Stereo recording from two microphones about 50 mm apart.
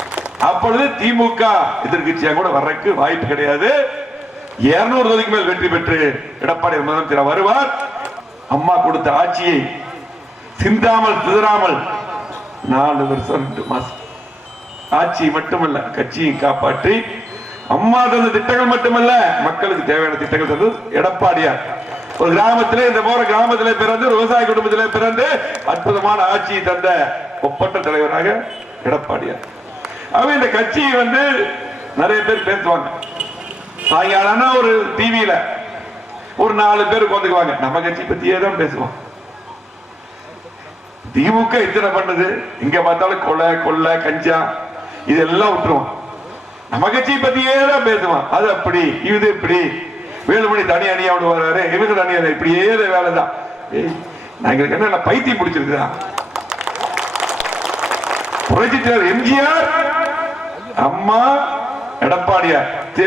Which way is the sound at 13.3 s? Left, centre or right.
Centre.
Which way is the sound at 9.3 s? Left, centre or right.
Right.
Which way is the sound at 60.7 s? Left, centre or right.
Right.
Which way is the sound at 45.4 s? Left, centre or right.
Centre.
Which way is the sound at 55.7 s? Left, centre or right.
Centre.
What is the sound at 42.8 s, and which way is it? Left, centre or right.
A man's voice, centre.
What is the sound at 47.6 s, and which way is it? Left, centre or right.
A man's voice, right.